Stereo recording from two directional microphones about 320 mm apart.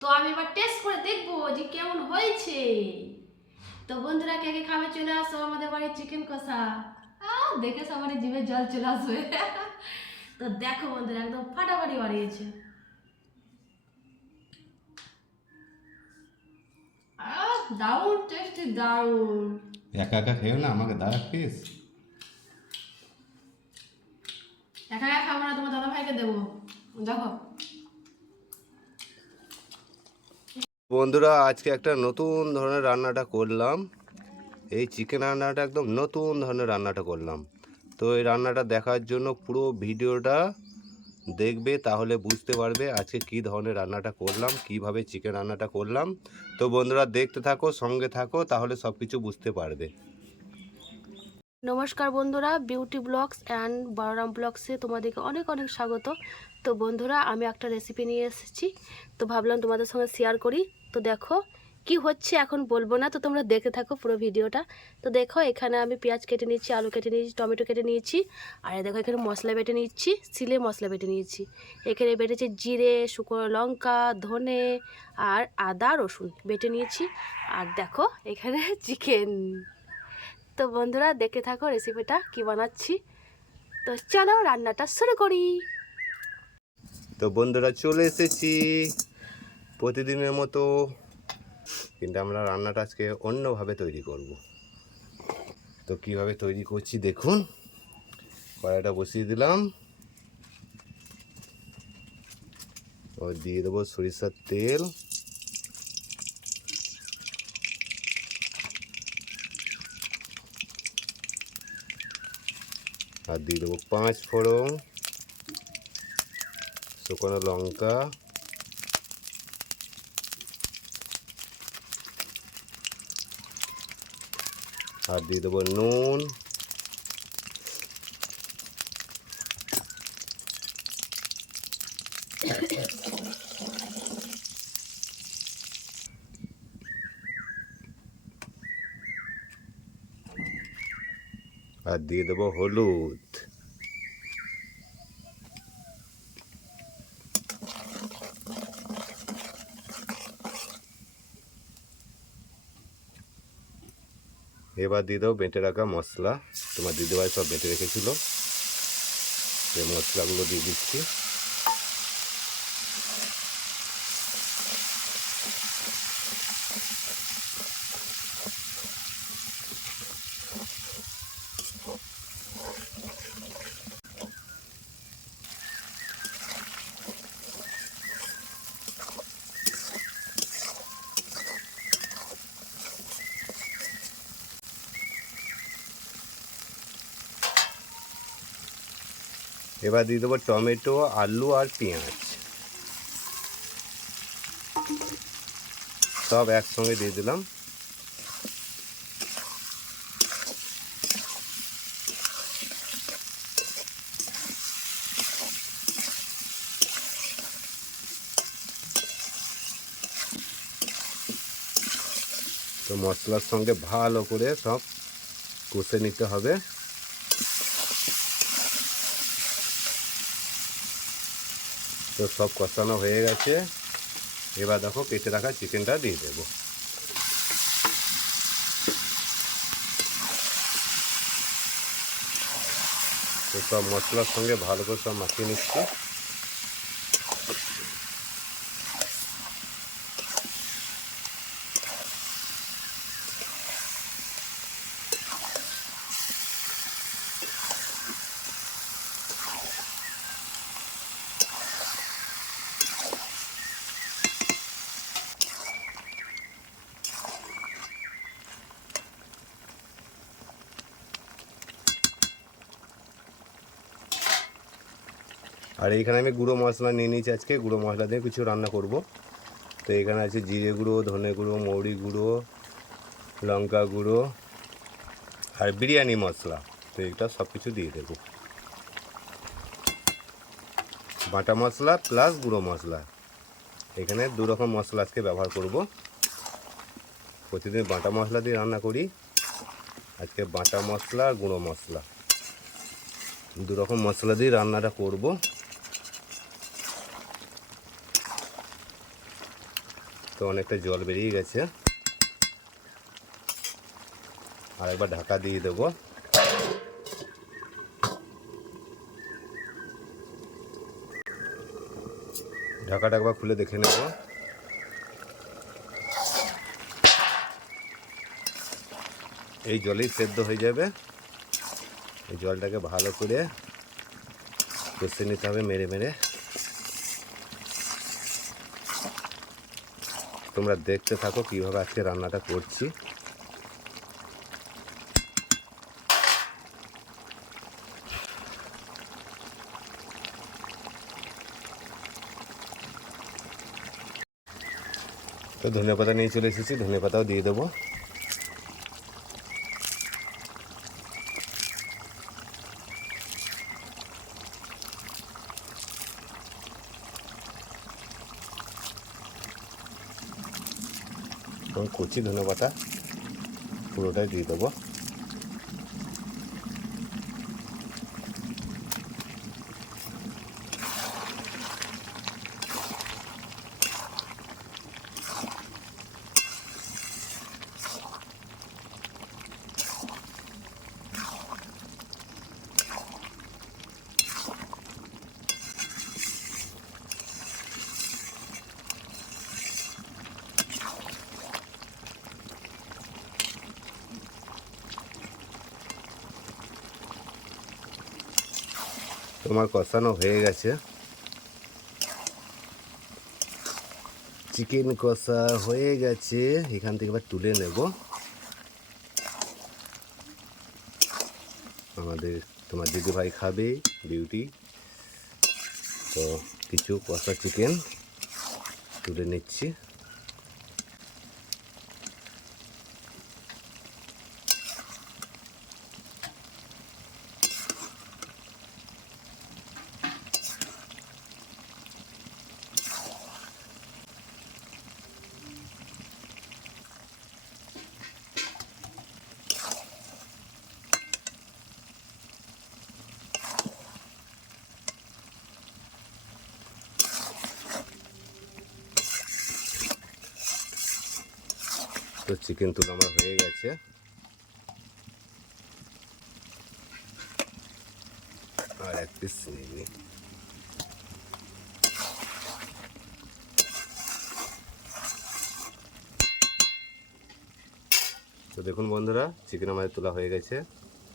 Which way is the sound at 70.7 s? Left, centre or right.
Centre.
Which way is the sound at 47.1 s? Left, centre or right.
Centre.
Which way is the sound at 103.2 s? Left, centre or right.
Centre.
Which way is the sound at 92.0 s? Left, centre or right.
Centre.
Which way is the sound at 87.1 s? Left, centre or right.
Centre.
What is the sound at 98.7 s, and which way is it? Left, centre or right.
Speech, centre.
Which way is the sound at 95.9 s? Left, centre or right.
Centre.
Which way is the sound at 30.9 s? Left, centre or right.
Centre.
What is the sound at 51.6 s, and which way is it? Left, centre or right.
Speech, centre.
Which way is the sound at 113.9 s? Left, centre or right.
Centre.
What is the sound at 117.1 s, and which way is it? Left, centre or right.
Speech, centre.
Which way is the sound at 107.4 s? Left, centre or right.
Centre.